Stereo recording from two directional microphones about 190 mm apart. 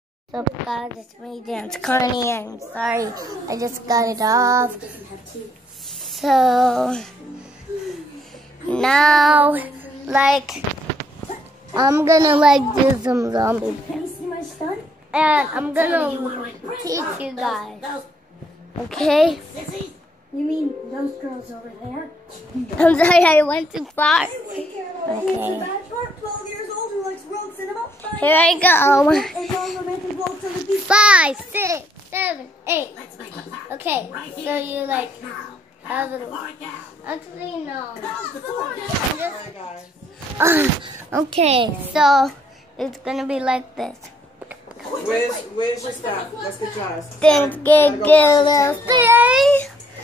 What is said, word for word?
What's up, guys? It's me, Dance Carney. I'm sorry, I just got it off. So now, like, I'm gonna like do some zombie dance, and I'm gonna teach you guys. Okay? You mean those girls over there? I'm sorry, I went too far. Okay. Here I go. Five, six, seven, eight. Okay, so you like have it. Actually, no. Uh, okay, so it's gonna be like this. Where's, where's your stuff? Let's get yours. Then get, get a little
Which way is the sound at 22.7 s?
5° left (ahead or behind).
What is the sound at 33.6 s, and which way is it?
A child's voice, 10° right (ahead or behind).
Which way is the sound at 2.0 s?
15° left (ahead or behind).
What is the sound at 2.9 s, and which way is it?
A child's voice, 15° right (ahead or behind).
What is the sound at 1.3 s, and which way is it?
Female singing, centre (ahead or behind).